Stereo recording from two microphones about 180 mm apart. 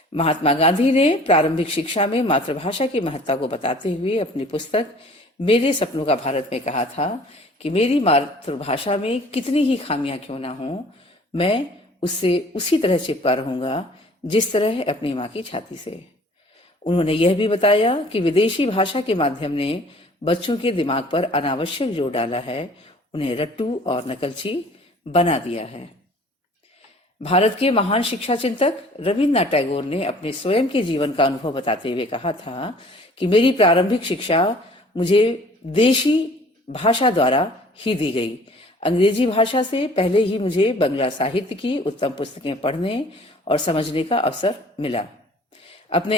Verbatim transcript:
महात्मा गांधी ने प्रारंभिक शिक्षा में मातृभाषा की महत्ता को बताते हुए अपनी पुस्तक मेरे सपनों का भारत में कहा था कि मेरी मातृभाषा में कितनी ही खामियां क्यों ना हो, मैं उससे उसी तरह चिपका रहूंगा जिस तरह अपनी माँ की छाती से। उन्होंने यह भी बताया कि विदेशी भाषा के माध्यम ने बच्चों के दिमाग पर अनावश्यक जोर डाला है, उन्हें रट्टू और नकलची बना दिया है। भारत के महान शिक्षा चिंतक रविन्द्रनाथ टैगोर ने अपने स्वयं के जीवन का अनुभव बताते हुए कहा था कि मेरी प्रारंभिक शिक्षा मुझे देशी भाषा द्वारा ही दी गई। अंग्रेजी भाषा से पहले ही मुझे बंगला साहित्य की उत्तम पुस्तकें पढ़ने और समझने का अवसर मिला। अपने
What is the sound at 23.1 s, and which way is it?
Speech, 30° left (ahead or behind).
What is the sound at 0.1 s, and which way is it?
A woman's voice, 35° left (ahead or behind).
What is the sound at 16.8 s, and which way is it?
A woman's voice, 30° left (ahead or behind).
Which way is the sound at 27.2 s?
35° left (ahead or behind).